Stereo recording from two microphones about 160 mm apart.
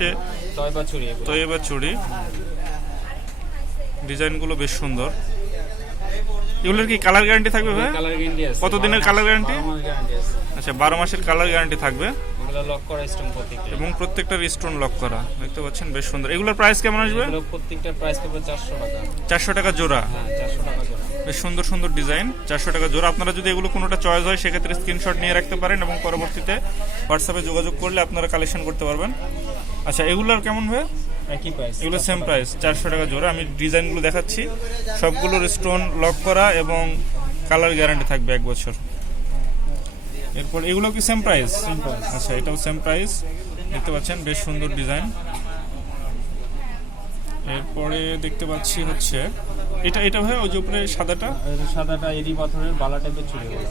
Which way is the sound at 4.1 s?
Centre (ahead or behind).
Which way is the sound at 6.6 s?
Centre (ahead or behind).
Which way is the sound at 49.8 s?
25° right (ahead or behind).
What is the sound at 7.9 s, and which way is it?
A man's voice, 35° left (ahead or behind).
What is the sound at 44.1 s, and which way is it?
A man's voice, 30° right (ahead or behind).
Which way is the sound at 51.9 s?
15° left (ahead or behind).